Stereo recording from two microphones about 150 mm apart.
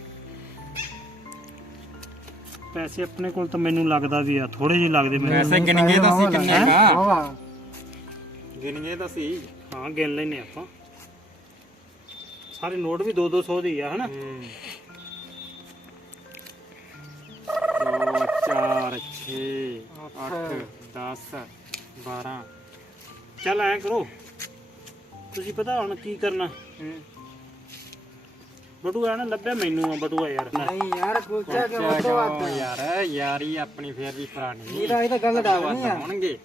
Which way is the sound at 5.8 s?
5° left (ahead or behind).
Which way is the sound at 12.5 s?
5° right (ahead or behind).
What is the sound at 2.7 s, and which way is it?
A man's voice, 10° right (ahead or behind).